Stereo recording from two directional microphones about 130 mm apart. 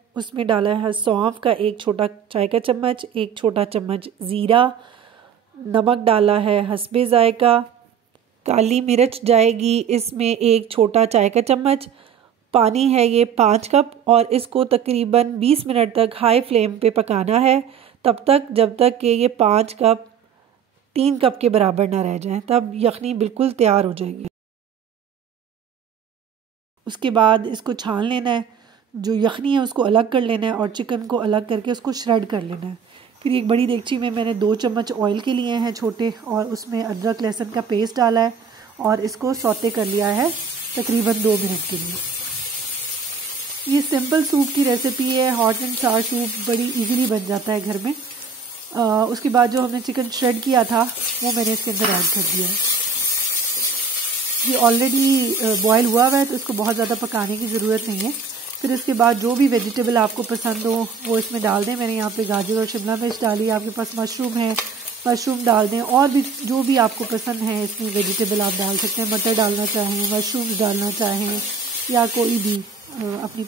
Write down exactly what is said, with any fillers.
उसमें डाला है सौंफ का एक छोटा चाय का चम्मच, एक छोटा चम्मच ज़ीरा, नमक डाला है हस्बे ज़ायका, काली मिर्च जाएगी इसमें एक छोटा चाय का चम्मच, पानी है ये पाँच कप और इसको तकरीबन बीस मिनट तक हाई फ्लेम पे पकाना है, तब तक जब तक कि ये पाँच कप तीन कप के बराबर ना रह जाए, तब यखनी बिल्कुल तैयार हो जाएगी। उसके बाद इसको छान लेना है, जो यखनी है उसको अलग कर लेना है और चिकन को अलग करके उसको श्रेड कर लेना है। फिर एक बड़ी देगची में मैंने दो चम्मच ऑयल के लिए हैं छोटे और उसमें अदरक लहसुन का पेस्ट डाला है और इसको सौते कर लिया है तकरीबन दो मिनट के लिए। ये सिंपल सूप की रेसिपी है, हॉट एंड सार सूप बड़ी इजीली बन जाता है घर में। आ, उसके बाद जो हमने चिकन श्रेड किया था वो मैंने इसके अंदर ऐड कर दिया है। ये ऑलरेडी बॉयल हुआ हुआ है तो इसको बहुत ज़्यादा पकाने की ज़रूरत नहीं है। फिर इसके बाद जो भी वेजिटेबल आपको पसंद हो वो इसमें डाल दें। मैंने यहाँ पे गाजर और शिमला मिर्च डाली, आपके पास मशरूम है मशरूम डाल दें, और भी जो भी आपको पसंद है इसमें वेजिटेबल आप डाल सकते हैं। मटर डालना चाहें, मशरूम डालना चाहें या कोई भी अपनी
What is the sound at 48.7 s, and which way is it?
Speech, 25° right (ahead or behind).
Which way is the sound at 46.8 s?
35° right (ahead or behind).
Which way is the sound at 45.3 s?
15° right (ahead or behind).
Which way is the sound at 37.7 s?
35° right (ahead or behind).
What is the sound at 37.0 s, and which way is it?
Speech, 25° right (ahead or behind).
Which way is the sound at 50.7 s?
5° right (ahead or behind).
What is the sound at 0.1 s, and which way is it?
A woman's voice, 35° right (ahead or behind).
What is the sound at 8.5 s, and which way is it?
A woman's voice, 55° right (ahead or behind).